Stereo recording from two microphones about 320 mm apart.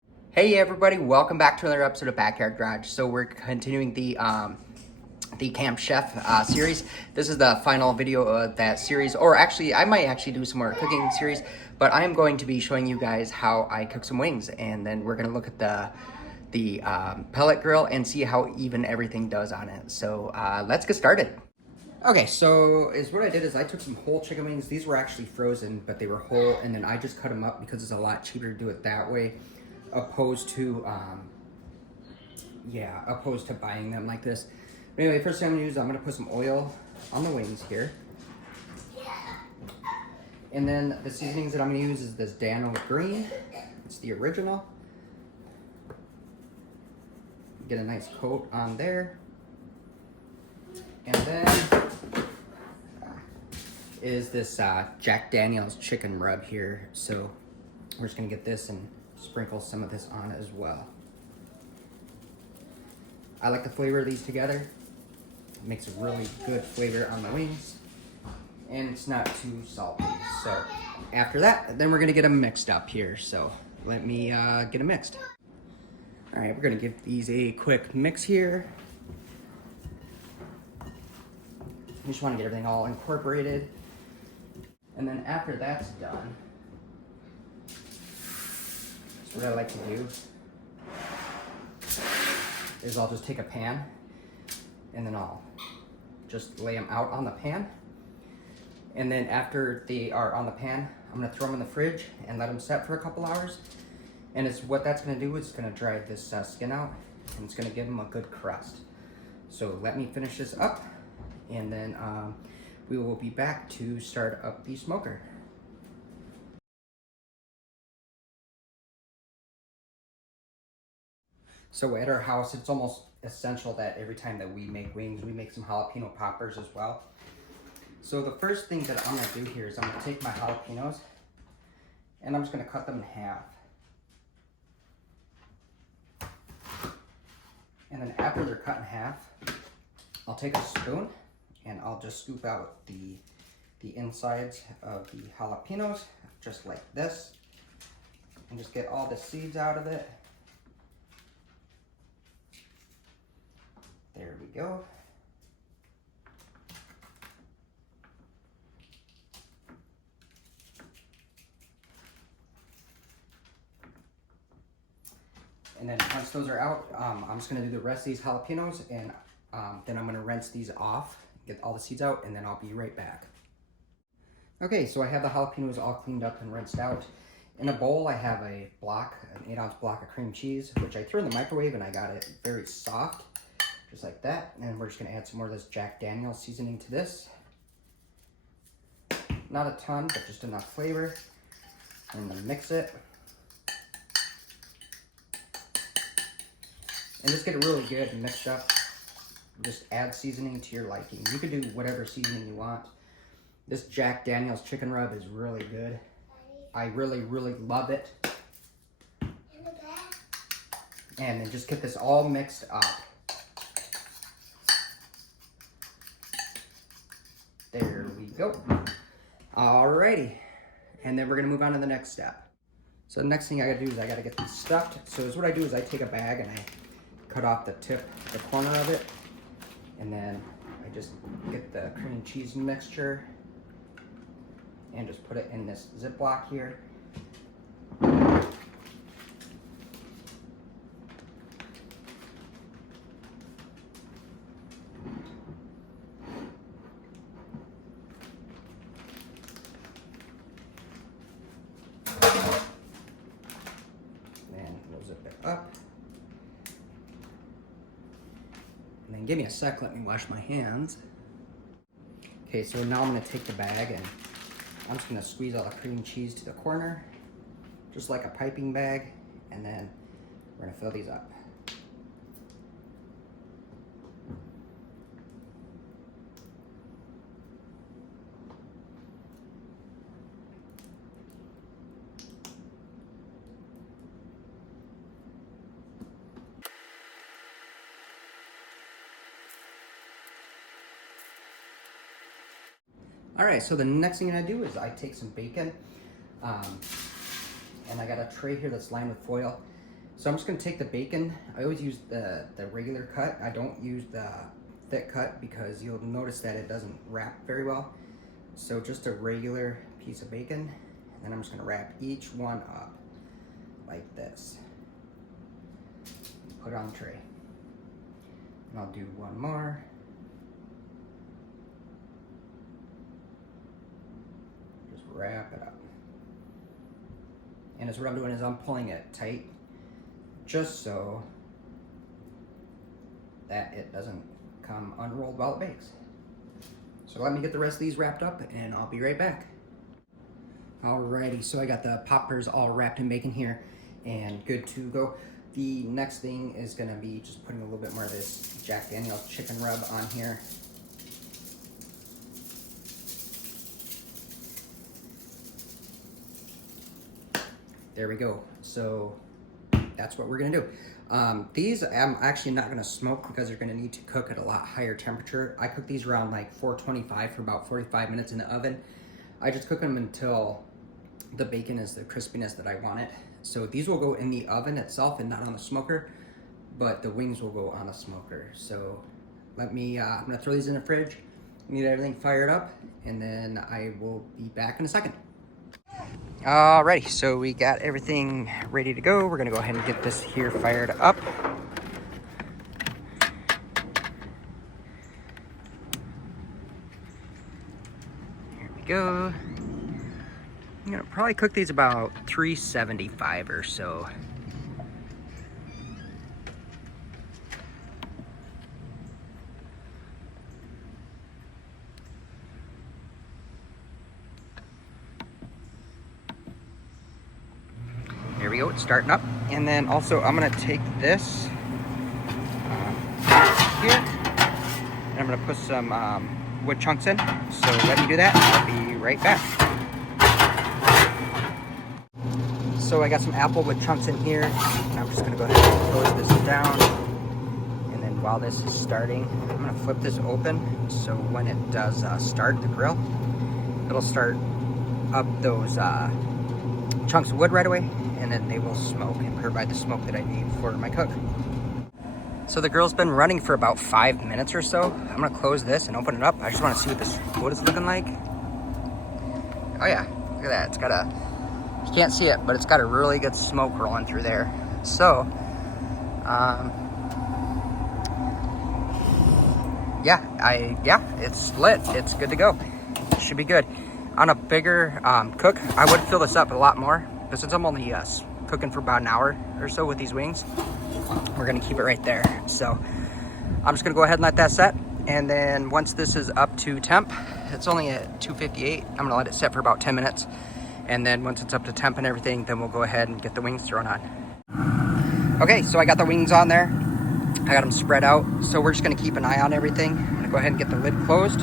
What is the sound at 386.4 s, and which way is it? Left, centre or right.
Speech, centre.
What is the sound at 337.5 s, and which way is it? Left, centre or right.
Speech, right.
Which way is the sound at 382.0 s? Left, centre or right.
Right.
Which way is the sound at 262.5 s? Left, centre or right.
Right.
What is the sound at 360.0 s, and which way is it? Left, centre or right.
Speech, right.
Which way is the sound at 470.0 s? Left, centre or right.
Centre.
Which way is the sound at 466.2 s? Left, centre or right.
Centre.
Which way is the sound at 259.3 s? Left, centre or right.
Right.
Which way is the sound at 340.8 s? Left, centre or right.
Right.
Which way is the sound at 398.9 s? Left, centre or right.
Centre.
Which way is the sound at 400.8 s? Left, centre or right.
Centre.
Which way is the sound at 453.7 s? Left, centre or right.
Centre.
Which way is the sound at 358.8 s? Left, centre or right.
Right.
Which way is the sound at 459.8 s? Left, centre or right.
Centre.